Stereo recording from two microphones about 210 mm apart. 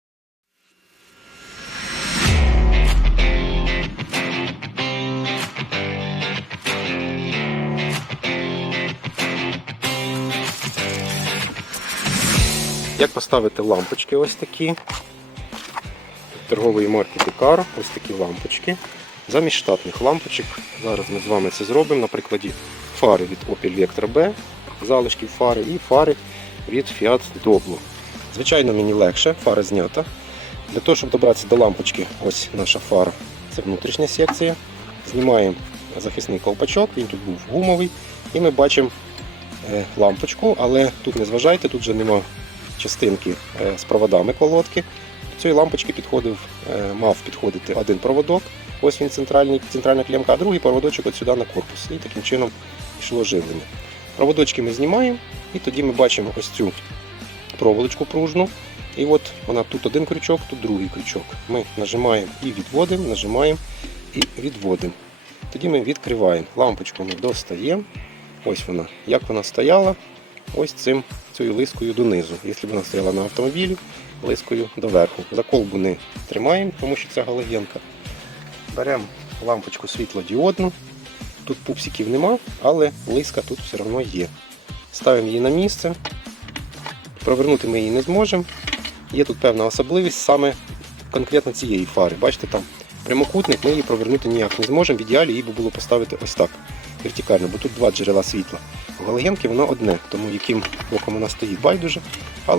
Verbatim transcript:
Як поставити лампочки ось такі, торгової марки Декар, ось такі лампочки, замість штатних лампочок. Зараз ми з вами це зробимо на прикладі фари від Opel Vectra B, залишків фари, і фари від Fiat Doblo. Звичайно, мені легше, фара знята. Для того, щоб добратися до лампочки, ось наша фара, це внутрішня секція. Знімаємо захисний ковпачок, він тут був гумовий, і ми бачимо лампочку, але тут не зважайте, тут вже немає частинки з проводами колодки. До цієї лампочки підходив, мав підходити один проводок, ось він центральний, центральна клемка, а другий проводочок от сюди на корпус. І таким чином йшло живлення. Проводочки ми знімаємо, і тоді ми бачимо ось цю проволочку пружну. І от вона тут один крючок, тут другий крючок. Ми нажимаємо і відводимо, нажимаємо і відводимо. Тоді ми відкриваємо. Лампочку ми достаємо. Ось вона. Як вона стояла, ось цим, цією лискою донизу. Якщо б вона стояла на автомобілі, лискою доверху. За колбу не тримаємо, тому що це галогенка. Беремо лампочку світлодіодну. Тут пупсиків нема, але лиска тут все одно є. Ставимо її на місце. Провернути ми її не зможемо. Є тут певна особливість саме конкретно цієї фари. Бачите, там прямокутник, ми її провернути ніяк не зможемо. В ідеалі її було поставити ось так, вертикально, бо тут два джерела світла. У галогенки воно одне, тому яким боком вона стоїть, байдуже. Але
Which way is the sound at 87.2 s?
30° right (ahead or behind).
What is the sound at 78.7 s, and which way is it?
Speech, 20° right (ahead or behind).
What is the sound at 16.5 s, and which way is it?
Speech, 10° left (ahead or behind).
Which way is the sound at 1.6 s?
Centre (ahead or behind).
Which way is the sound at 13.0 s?
5° left (ahead or behind).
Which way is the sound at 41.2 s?
35° right (ahead or behind).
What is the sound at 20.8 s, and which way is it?
Speech, 10° left (ahead or behind).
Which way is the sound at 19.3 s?
Centre (ahead or behind).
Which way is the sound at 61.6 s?
30° right (ahead or behind).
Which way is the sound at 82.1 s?
30° right (ahead or behind).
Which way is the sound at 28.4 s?
30° right (ahead or behind).